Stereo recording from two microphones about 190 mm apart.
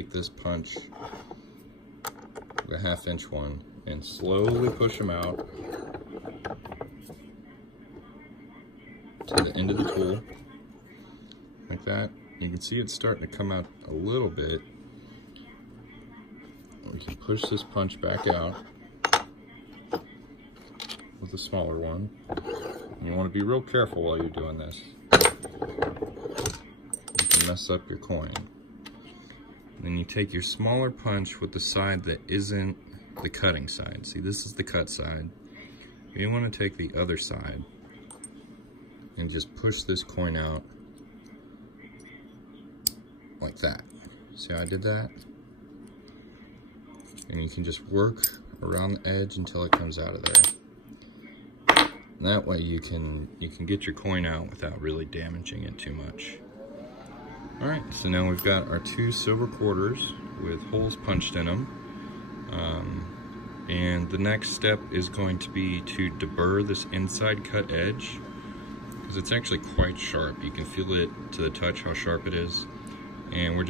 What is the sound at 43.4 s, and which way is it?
Speech, 20° right (ahead or behind).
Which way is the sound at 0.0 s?
20° right (ahead or behind).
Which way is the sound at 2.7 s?
20° right (ahead or behind).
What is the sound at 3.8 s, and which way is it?
Speech, 30° right (ahead or behind).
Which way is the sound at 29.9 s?
15° right (ahead or behind).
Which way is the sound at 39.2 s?
20° right (ahead or behind).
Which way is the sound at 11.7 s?
20° right (ahead or behind).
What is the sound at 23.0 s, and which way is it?
Speech, 35° right (ahead or behind).